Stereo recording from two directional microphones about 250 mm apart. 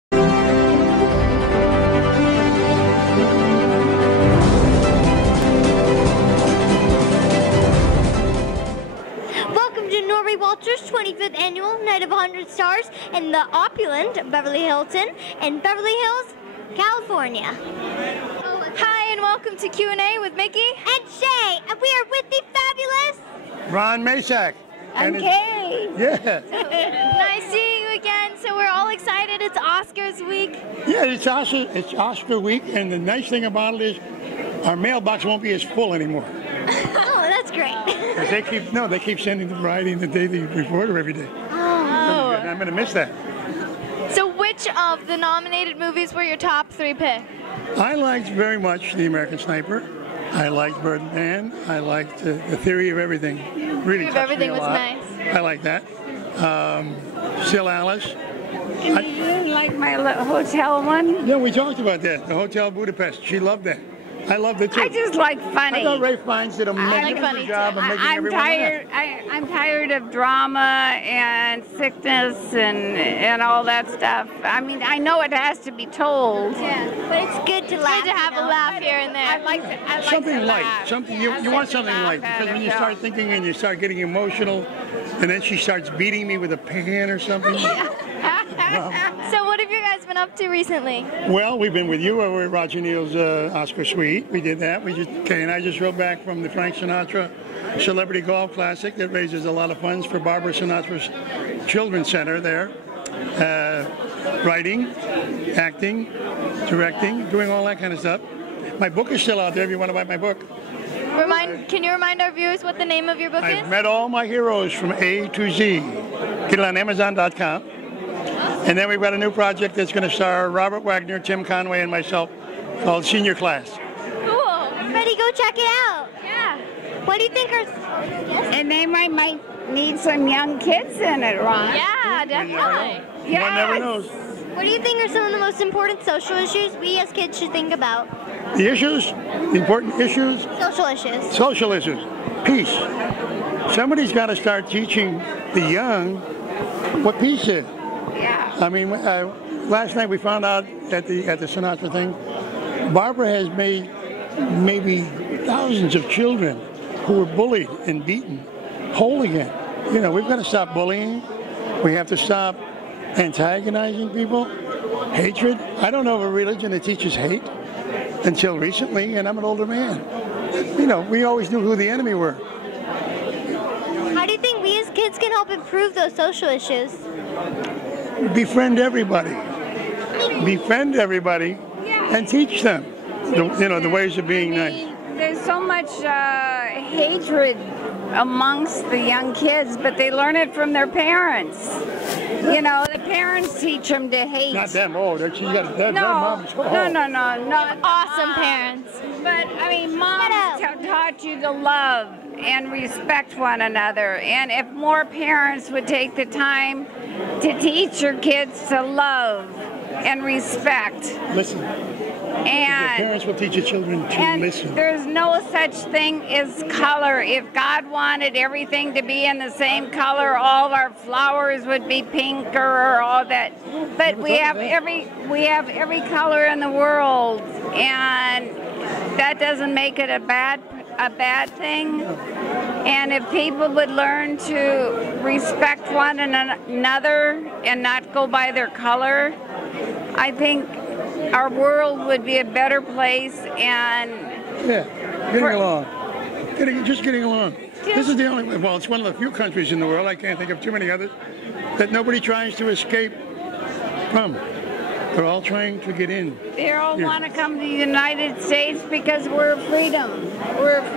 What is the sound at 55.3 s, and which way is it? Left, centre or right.
A man's voice, right.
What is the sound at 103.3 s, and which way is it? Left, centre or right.
A man's voice, right.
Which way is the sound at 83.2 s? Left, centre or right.
Right.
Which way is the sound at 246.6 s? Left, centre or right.
Right.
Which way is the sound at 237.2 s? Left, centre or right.
Centre.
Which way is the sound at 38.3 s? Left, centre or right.
Centre.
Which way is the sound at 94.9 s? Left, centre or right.
Right.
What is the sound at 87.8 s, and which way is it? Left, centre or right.
Chatter, centre.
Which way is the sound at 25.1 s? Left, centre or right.
Centre.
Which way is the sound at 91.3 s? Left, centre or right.
Right.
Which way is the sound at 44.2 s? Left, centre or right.
Right.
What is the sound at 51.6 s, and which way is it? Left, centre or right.
A man's voice, right.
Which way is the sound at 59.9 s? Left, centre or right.
Centre.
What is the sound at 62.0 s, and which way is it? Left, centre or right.
A man's voice, right.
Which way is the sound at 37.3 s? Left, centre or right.
Left.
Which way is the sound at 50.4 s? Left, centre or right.
Right.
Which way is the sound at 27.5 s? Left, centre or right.
Right.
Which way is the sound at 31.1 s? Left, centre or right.
Centre.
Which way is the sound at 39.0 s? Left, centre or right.
Right.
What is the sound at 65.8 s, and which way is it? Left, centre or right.
A man's voice, centre.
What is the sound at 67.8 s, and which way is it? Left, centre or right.
Speech, centre.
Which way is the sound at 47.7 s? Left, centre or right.
Right.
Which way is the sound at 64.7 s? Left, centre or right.
Centre.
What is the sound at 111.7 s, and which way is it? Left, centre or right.
Speech, right.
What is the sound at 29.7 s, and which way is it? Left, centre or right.
A woman's voice, right.